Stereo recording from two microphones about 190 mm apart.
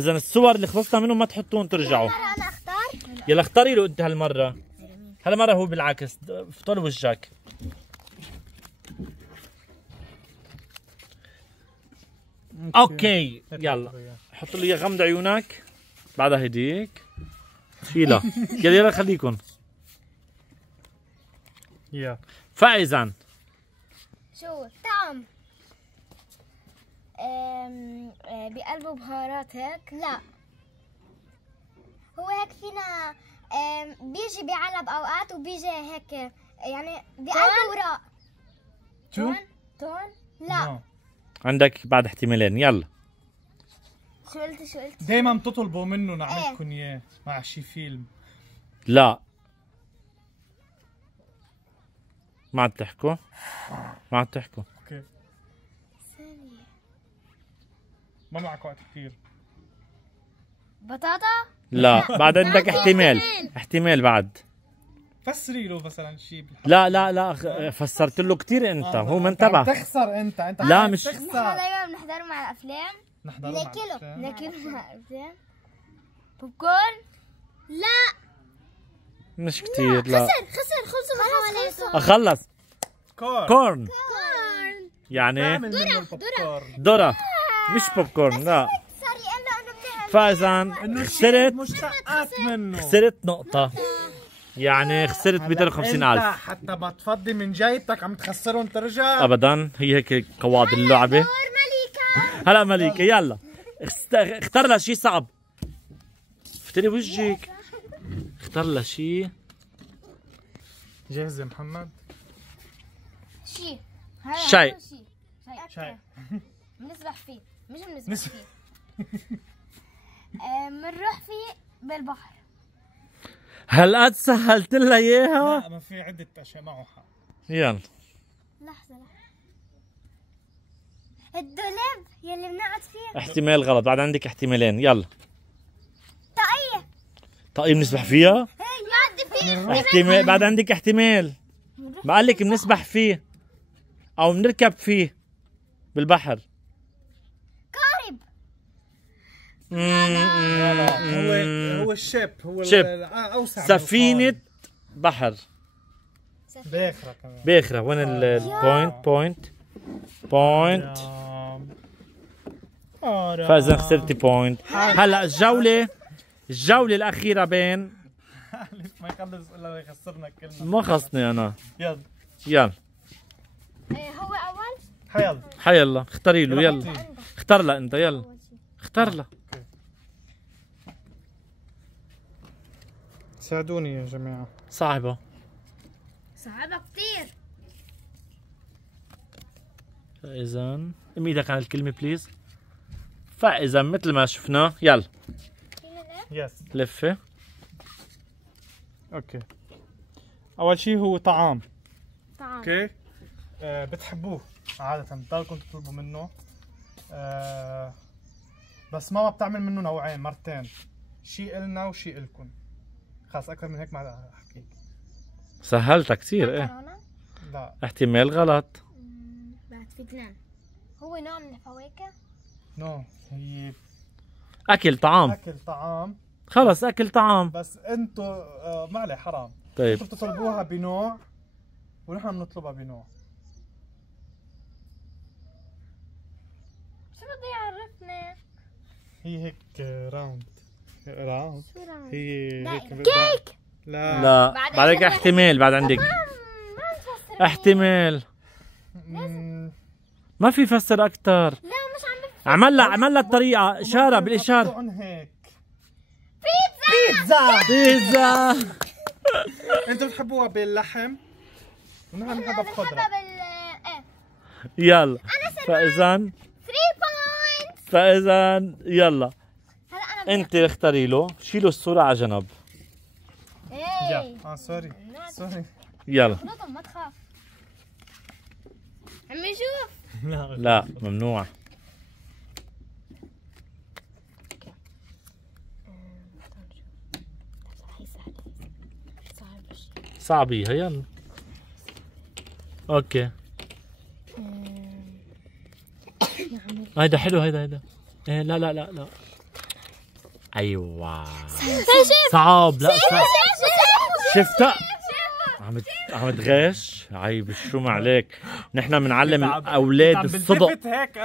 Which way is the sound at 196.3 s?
10° right (ahead or behind).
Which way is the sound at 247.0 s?
5° right (ahead or behind).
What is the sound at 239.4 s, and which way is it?
Speech, 55° right (ahead or behind).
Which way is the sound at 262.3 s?
10° left (ahead or behind).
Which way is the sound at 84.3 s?
65° right (ahead or behind).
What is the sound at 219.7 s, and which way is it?
Music, 60° right (ahead or behind).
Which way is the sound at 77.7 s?
60° right (ahead or behind).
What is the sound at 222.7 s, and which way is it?
A man's voice, 15° right (ahead or behind).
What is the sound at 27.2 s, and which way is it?
Speech, 30° right (ahead or behind).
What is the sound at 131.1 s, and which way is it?
A woman's voice, 10° left (ahead or behind).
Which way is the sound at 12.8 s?
Centre (ahead or behind).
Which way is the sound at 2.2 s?
15° left (ahead or behind).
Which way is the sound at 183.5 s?
20° right (ahead or behind).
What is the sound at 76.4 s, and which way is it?
Speech, 30° right (ahead or behind).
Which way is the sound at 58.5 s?
35° right (ahead or behind).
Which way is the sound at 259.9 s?
65° right (ahead or behind).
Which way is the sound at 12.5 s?
15° right (ahead or behind).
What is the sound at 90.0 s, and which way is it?
Speech, 5° right (ahead or behind).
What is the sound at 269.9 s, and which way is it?
Speech, 10° left (ahead or behind).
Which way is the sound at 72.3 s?
15° right (ahead or behind).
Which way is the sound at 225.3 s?
20° right (ahead or behind).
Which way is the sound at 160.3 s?
5° right (ahead or behind).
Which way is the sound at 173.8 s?
5° left (ahead or behind).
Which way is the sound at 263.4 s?
10° left (ahead or behind).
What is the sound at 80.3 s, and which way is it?
Speech, 65° right (ahead or behind).